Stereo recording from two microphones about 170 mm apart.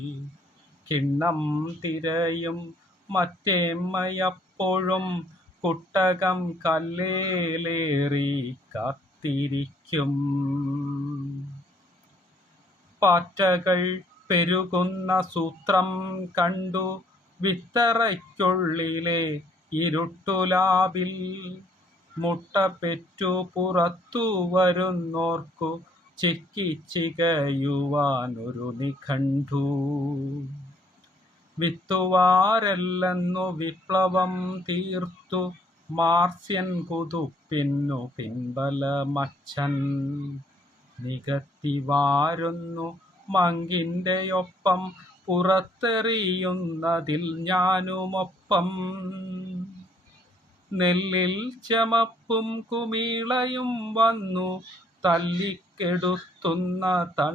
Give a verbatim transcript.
കിണ്ണം തിരയും മറ്റേമ്മയപ്പോഴും കുട്ടകം കല്ലേലേറി കാത്തിരിക്കും. പാറ്റകൾ പെരുകുന്ന സൂത്രം കണ്ടു വിത്തറയ്ക്കുള്ളിലെ ഇരുട്ടുലാവിൽ മുട്ട പെറ്റു പുറത്തു വരുന്നോർക്കു ചിക്കി ചികയുവാനൊരു നിഘണ്ടു. വിത്തുവാരല്ലെന്നു വിപ്ലവം തീർത്തു മാർസ്യൻ കുതുപ്പിന്നു പിൻബലമച്ഛൻ. നികത്തി വാരുന്നു മങ്കിൻ്റെ ഒപ്പം പുറത്തെറിയുന്നതിൽ ഞാനുമൊപ്പം. നെല്ലിൽ ചമപ്പും കുമിളയും വന്നു തല്ലിക്കെടുത്തുന്ന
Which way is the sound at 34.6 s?
25° right (ahead or behind).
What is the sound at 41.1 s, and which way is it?
Mantra, 25° right (ahead or behind).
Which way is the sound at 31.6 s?
25° right (ahead or behind).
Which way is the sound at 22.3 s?
25° right (ahead or behind).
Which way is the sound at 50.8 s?
25° right (ahead or behind).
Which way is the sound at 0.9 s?
25° right (ahead or behind).